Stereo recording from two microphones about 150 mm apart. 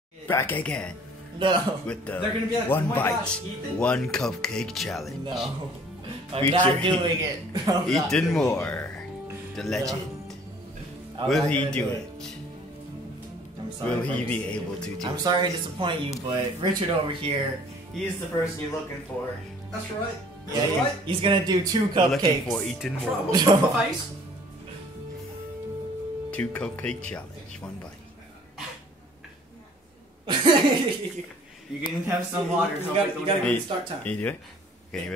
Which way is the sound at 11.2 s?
Centre (ahead or behind).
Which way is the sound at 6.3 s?
45° right (ahead or behind).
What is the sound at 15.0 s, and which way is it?
Speech, 30° right (ahead or behind).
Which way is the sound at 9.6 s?
5° left (ahead or behind).